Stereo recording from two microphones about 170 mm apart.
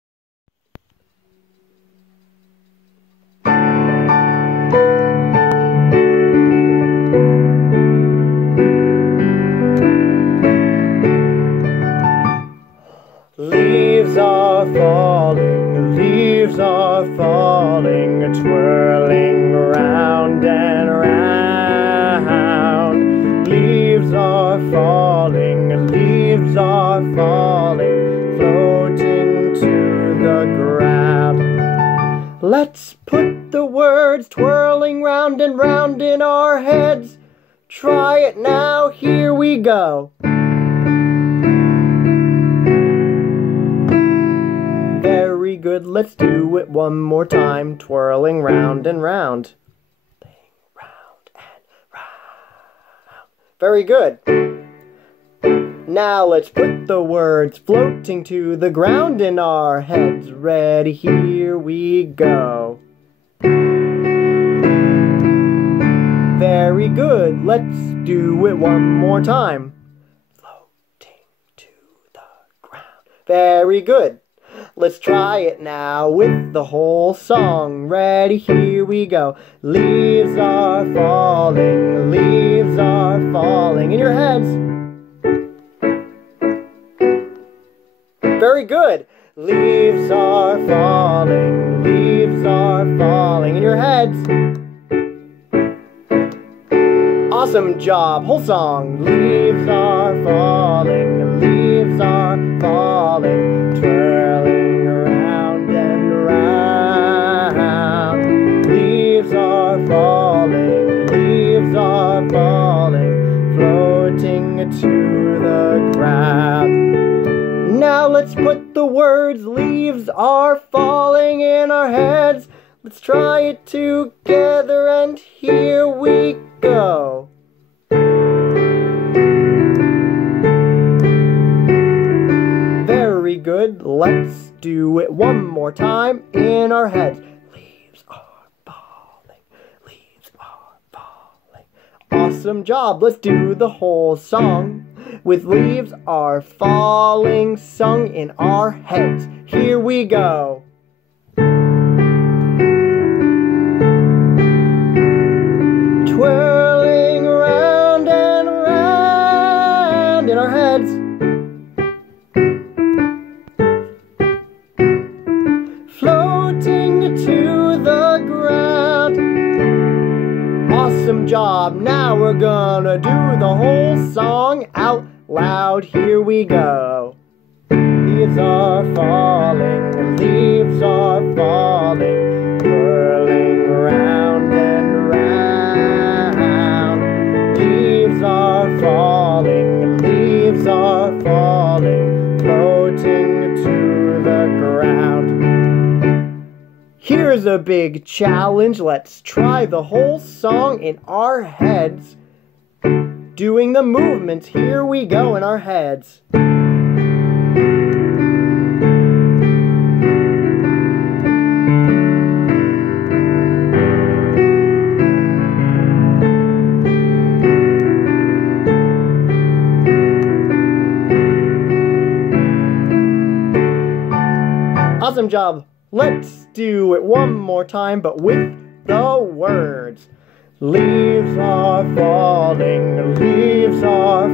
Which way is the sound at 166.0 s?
10° right (ahead or behind).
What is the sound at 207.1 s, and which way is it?
Music, 60° left (ahead or behind).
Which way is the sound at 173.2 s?
5° right (ahead or behind).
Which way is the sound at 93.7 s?
10° right (ahead or behind).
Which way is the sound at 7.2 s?
50° left (ahead or behind).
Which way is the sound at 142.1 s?
10° right (ahead or behind).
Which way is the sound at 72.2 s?
10° right (ahead or behind).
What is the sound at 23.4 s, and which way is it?
Music, 10° right (ahead or behind).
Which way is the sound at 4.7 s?
60° left (ahead or behind).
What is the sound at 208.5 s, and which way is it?
Keyboard, 55° left (ahead or behind).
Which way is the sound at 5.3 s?
55° right (ahead or behind).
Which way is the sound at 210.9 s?
60° left (ahead or behind).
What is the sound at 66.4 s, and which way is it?
Speech, 10° right (ahead or behind).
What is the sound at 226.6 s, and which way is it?
Music, 10° right (ahead or behind).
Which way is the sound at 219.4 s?
60° left (ahead or behind).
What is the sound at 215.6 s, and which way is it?
Music, 55° right (ahead or behind).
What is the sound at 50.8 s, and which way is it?
Whispering, 10° right (ahead or behind).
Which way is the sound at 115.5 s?
10° right (ahead or behind).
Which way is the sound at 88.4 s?
10° right (ahead or behind).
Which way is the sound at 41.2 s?
60° left (ahead or behind).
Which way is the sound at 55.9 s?
10° right (ahead or behind).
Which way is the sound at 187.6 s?
10° right (ahead or behind).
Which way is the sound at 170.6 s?
10° right (ahead or behind).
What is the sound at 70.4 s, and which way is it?
Whispering, 10° right (ahead or behind).